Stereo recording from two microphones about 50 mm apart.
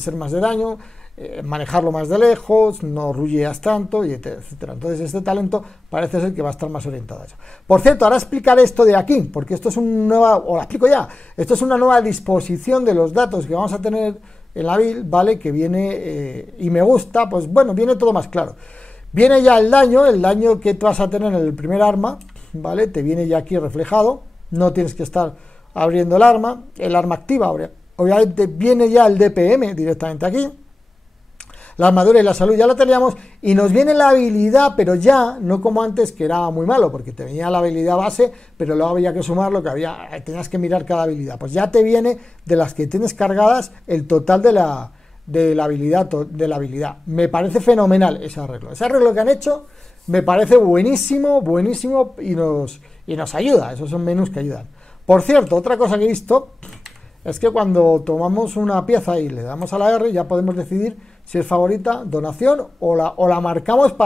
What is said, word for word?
hacer más de daño, eh, manejarlo más de lejos, no ruyeas tanto, y etcétera. Entonces este talento parece ser que va a estar más orientado a eso. Por cierto, ahora explicaré esto de aquí, porque esto es una nueva, o lo explico ya, esto es una nueva disposición de los datos que vamos a tener en la build, ¿vale? Que viene, eh, y me gusta, pues bueno, viene todo más claro. Viene ya el daño, el daño que tú vas a tener en el primer arma, ¿vale? Te viene ya aquí reflejado, no tienes que estar abriendo el arma, el arma activa, obviamente viene ya el D P M directamente aquí, la armadura y la salud ya la teníamos, y nos viene la habilidad, pero ya, no como antes, que era muy malo, porque te venía la habilidad base, pero luego había que sumar lo que había, tenías que mirar cada habilidad, pues ya te viene de las que tienes cargadas el total de la, de la habilidad, de la habilidad. Me parece fenomenal ese arreglo, ese arreglo que han hecho, me parece buenísimo, buenísimo, y nos, y nos ayuda, esos son menús que ayudan. Por cierto, otra cosa que he visto es que cuando tomamos una pieza y le damos a la R, ya podemos decidir si es favorita, donación, o la, o la marcamos para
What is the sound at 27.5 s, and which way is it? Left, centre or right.
A man's voice, centre.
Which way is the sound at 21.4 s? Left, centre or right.
Centre.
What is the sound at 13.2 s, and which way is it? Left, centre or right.
A man's voice, centre.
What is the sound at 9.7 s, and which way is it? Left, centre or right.
A man's voice, centre.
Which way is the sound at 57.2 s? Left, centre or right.
Centre.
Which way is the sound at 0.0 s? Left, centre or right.
Centre.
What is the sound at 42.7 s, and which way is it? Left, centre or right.
Speech, centre.